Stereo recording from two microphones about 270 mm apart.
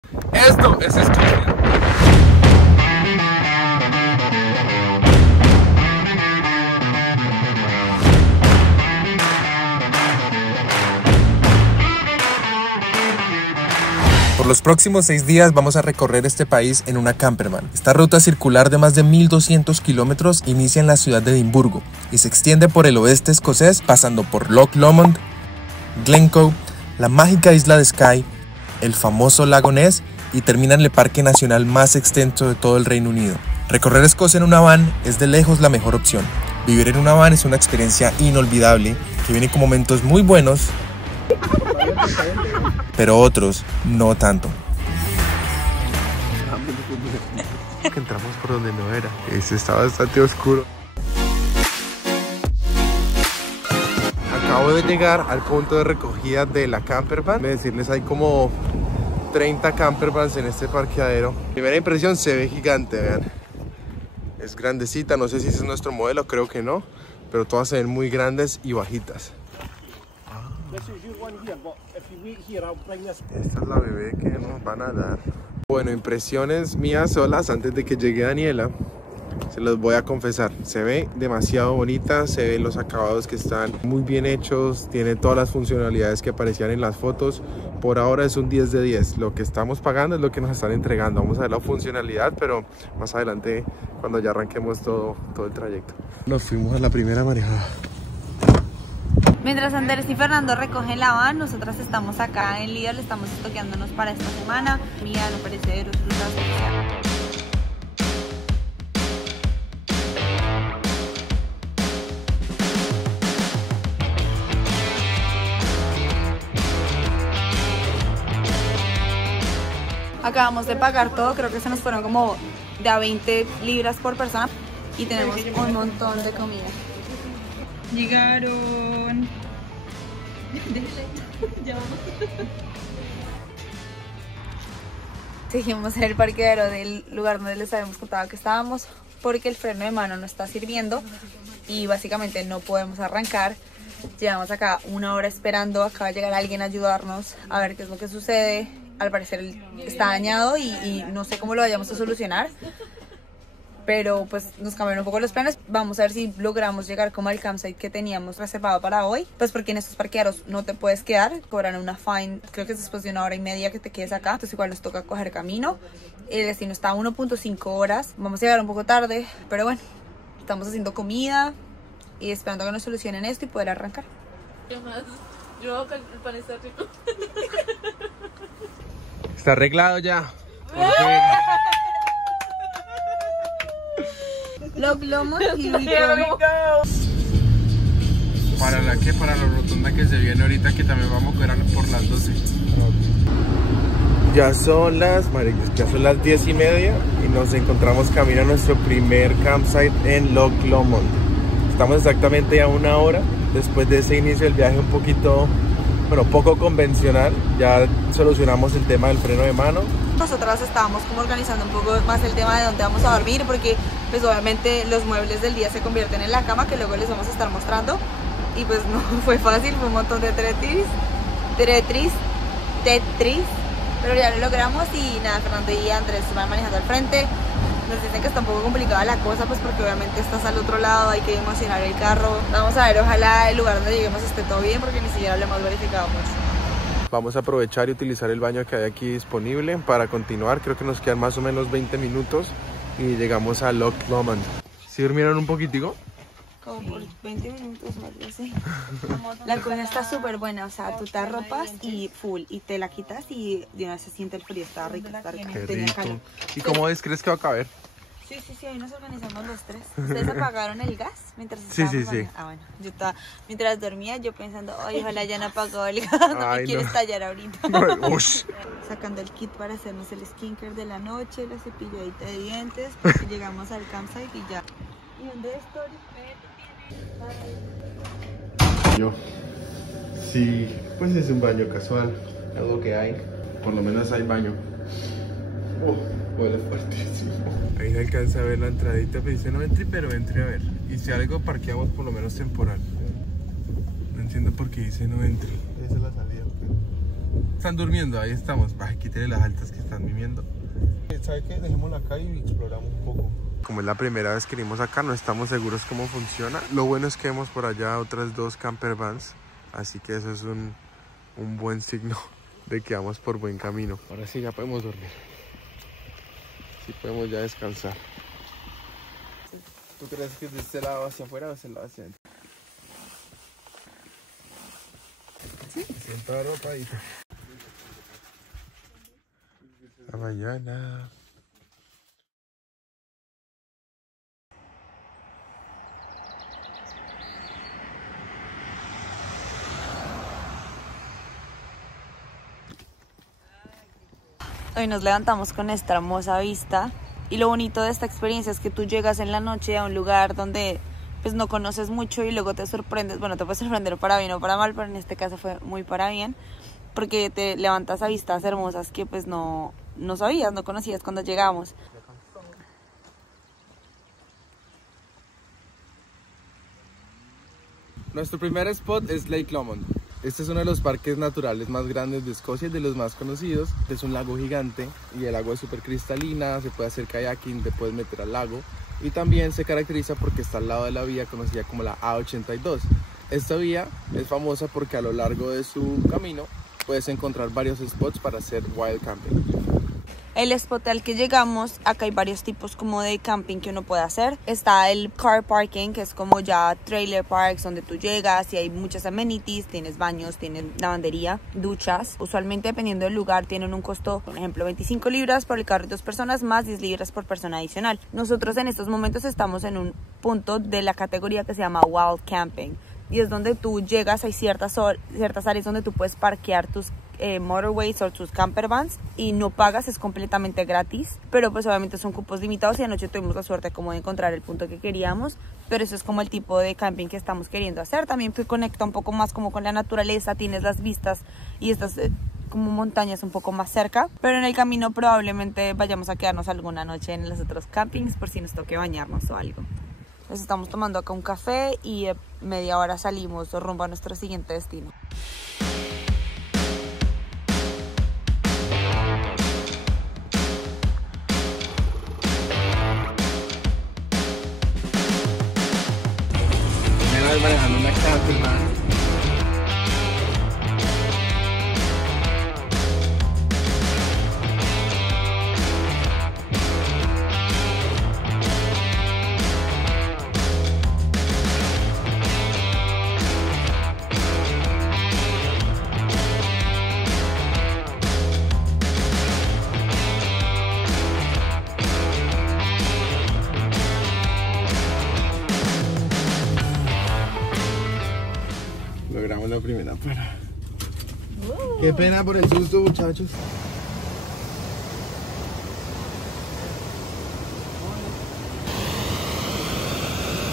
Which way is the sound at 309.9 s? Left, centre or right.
Centre.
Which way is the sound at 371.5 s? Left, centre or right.
Centre.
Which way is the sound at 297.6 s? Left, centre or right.
Centre.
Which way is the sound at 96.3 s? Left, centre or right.
Centre.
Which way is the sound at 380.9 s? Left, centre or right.
Centre.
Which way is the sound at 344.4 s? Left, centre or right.
Centre.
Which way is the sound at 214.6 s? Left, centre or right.
Centre.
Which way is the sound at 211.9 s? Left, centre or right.
Centre.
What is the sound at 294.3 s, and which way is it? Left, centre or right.
Speech, centre.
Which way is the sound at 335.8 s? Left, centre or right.
Left.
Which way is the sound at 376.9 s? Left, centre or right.
Centre.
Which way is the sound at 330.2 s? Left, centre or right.
Centre.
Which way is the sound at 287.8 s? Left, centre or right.
Centre.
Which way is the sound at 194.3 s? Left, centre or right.
Centre.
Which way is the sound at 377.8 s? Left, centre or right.
Centre.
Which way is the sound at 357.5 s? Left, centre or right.
Centre.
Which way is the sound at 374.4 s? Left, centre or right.
Centre.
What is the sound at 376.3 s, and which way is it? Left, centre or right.
Speech, centre.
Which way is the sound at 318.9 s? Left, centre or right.
Left.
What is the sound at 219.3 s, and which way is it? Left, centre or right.
Speech, centre.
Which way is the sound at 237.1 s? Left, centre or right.
Centre.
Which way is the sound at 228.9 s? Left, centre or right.
Centre.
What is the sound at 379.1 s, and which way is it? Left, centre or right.
Speech, centre.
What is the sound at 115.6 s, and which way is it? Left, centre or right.
Music, centre.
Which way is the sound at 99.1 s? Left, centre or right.
Centre.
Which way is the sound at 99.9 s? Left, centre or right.
Centre.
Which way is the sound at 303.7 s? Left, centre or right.
Centre.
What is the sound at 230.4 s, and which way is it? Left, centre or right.
Speech, centre.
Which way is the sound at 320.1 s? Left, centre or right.
Centre.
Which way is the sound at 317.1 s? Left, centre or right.
Left.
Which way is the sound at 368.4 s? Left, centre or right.
Centre.